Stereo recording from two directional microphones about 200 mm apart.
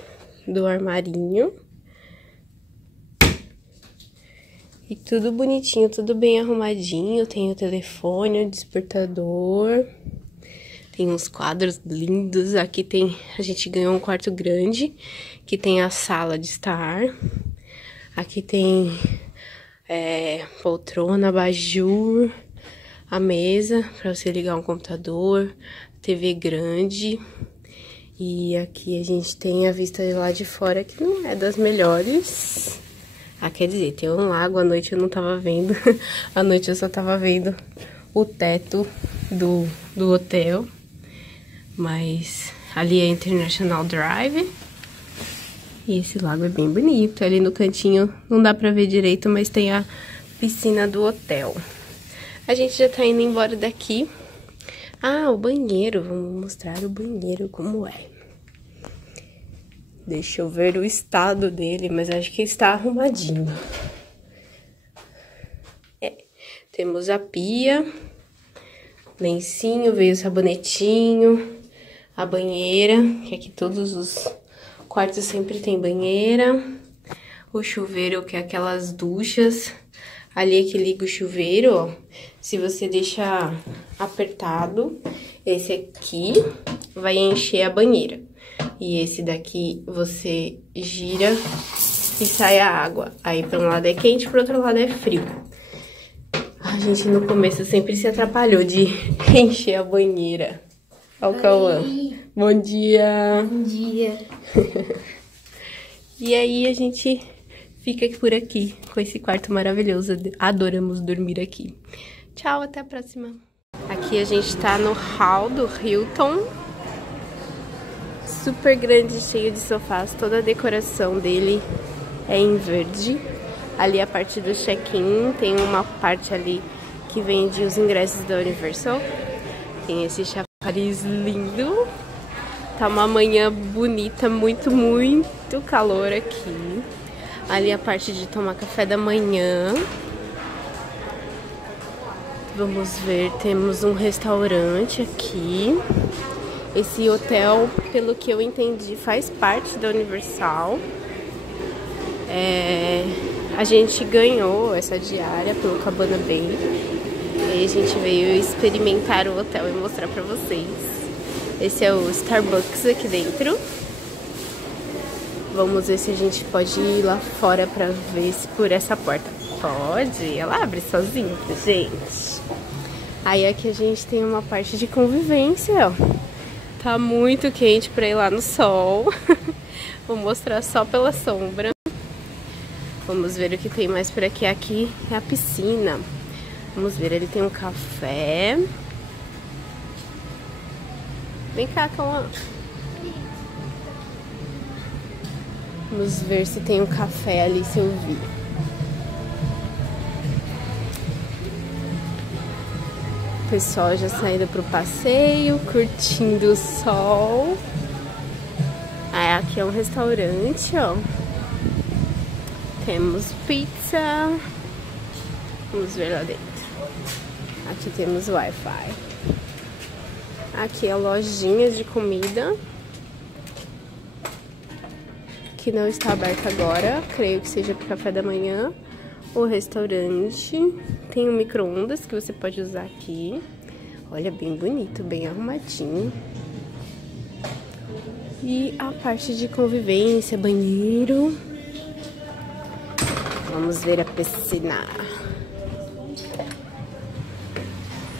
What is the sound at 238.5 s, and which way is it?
A woman's voice, 10° left (ahead or behind).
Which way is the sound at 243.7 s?
15° left (ahead or behind).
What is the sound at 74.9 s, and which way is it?
Speech, centre (ahead or behind).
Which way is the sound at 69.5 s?
5° right (ahead or behind).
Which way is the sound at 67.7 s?
Centre (ahead or behind).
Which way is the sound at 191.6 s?
15° left (ahead or behind).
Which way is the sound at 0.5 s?
5° left (ahead or behind).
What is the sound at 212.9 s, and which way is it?
Speech, 10° left (ahead or behind).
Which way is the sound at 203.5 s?
15° left (ahead or behind).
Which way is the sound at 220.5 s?
15° left (ahead or behind).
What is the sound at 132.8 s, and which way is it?
A woman's voice, 5° left (ahead or behind).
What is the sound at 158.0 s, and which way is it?
Speech, centre (ahead or behind).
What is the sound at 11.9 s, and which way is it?
Speech, 10° left (ahead or behind).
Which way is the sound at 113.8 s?
Centre (ahead or behind).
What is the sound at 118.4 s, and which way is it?
A woman's voice, 15° left (ahead or behind).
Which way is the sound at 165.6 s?
15° left (ahead or behind).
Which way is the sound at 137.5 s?
5° right (ahead or behind).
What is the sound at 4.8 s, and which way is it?
Speech, 10° right (ahead or behind).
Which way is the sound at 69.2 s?
5° left (ahead or behind).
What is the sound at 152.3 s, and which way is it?
Speech, centre (ahead or behind).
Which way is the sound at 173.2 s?
20° left (ahead or behind).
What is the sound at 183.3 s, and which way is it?
A woman's voice, centre (ahead or behind).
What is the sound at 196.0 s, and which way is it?
A woman's voice, 20° left (ahead or behind).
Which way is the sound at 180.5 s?
Centre (ahead or behind).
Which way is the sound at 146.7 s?
20° left (ahead or behind).